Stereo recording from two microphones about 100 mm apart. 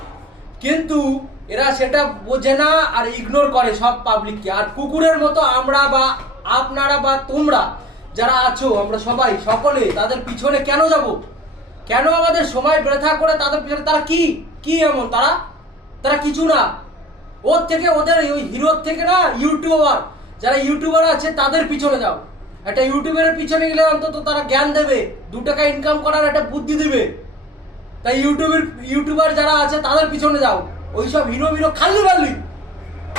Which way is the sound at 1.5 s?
55° right (ahead or behind).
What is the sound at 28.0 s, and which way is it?
A man's voice, 60° right (ahead or behind).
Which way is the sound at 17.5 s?
70° right (ahead or behind).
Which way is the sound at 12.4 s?
60° right (ahead or behind).